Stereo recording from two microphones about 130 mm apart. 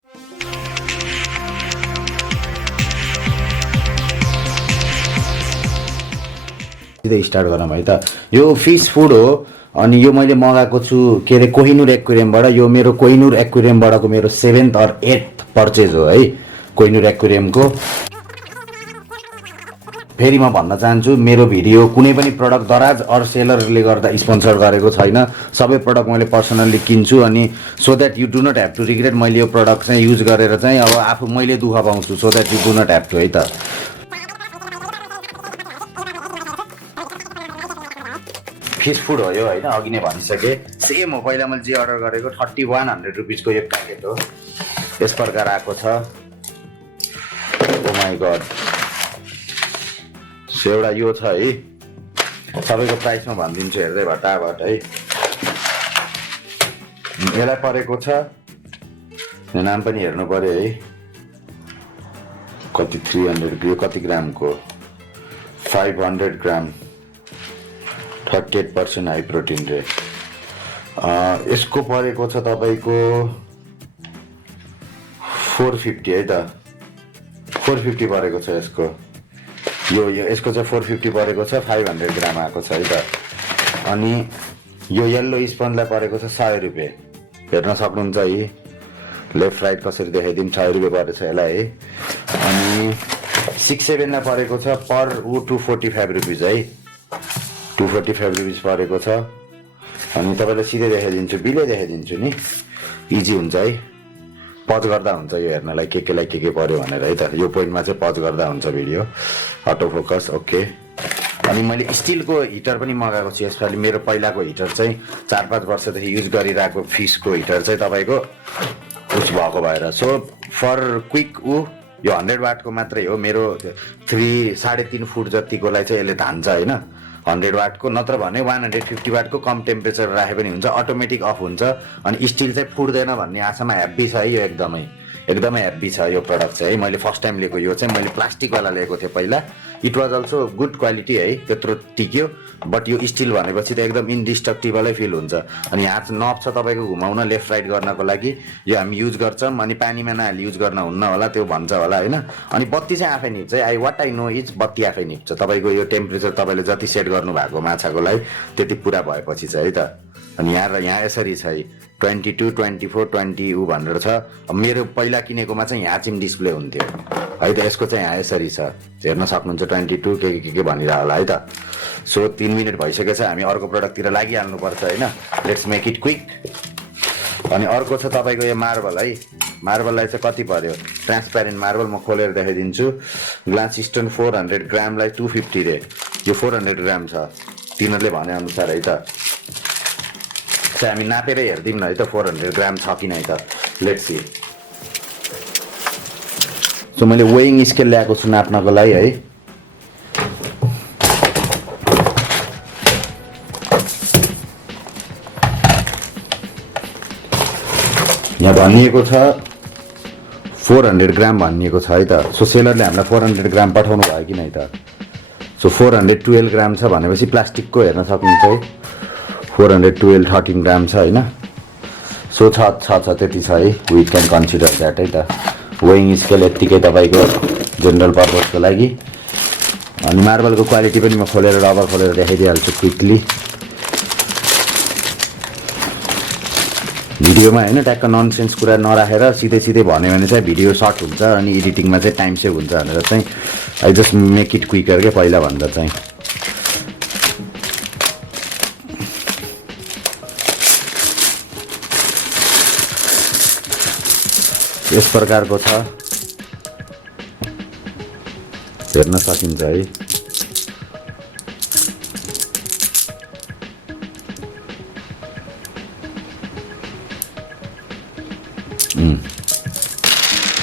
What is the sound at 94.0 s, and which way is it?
Speech, 30° right (ahead or behind).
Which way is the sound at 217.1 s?
15° right (ahead or behind).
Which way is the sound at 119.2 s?
15° right (ahead or behind).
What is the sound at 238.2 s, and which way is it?
Speech, 15° right (ahead or behind).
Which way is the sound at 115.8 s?
15° right (ahead or behind).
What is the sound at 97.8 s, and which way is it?
Speech, 15° right (ahead or behind).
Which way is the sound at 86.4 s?
35° right (ahead or behind).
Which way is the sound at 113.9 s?
35° right (ahead or behind).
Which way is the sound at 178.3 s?
30° right (ahead or behind).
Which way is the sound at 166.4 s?
20° right (ahead or behind).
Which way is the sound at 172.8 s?
45° right (ahead or behind).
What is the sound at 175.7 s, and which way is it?
Speech, 25° right (ahead or behind).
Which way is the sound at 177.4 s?
15° right (ahead or behind).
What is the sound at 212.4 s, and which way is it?
Speech, 40° right (ahead or behind).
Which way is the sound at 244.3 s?
25° right (ahead or behind).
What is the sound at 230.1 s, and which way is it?
Speech, 35° right (ahead or behind).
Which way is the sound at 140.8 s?
30° right (ahead or behind).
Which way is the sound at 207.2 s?
15° right (ahead or behind).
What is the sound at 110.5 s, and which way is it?
Speech, 15° right (ahead or behind).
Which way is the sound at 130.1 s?
35° right (ahead or behind).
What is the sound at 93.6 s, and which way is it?
Speech, 15° right (ahead or behind).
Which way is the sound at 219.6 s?
35° right (ahead or behind).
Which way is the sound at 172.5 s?
35° right (ahead or behind).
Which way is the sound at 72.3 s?
15° right (ahead or behind).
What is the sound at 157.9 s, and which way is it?
Speech, 50° right (ahead or behind).